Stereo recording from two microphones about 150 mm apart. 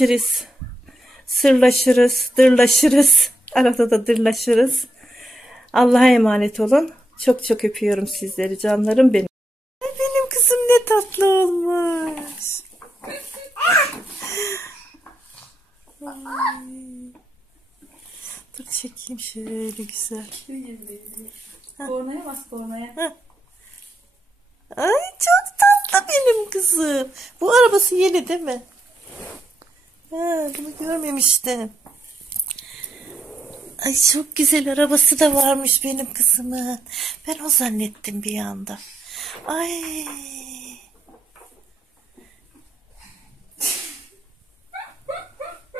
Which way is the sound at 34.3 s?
Centre (ahead or behind).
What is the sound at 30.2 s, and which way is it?
A child's voice, 15° right (ahead or behind).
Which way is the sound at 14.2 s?
20° left (ahead or behind).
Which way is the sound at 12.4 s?
20° left (ahead or behind).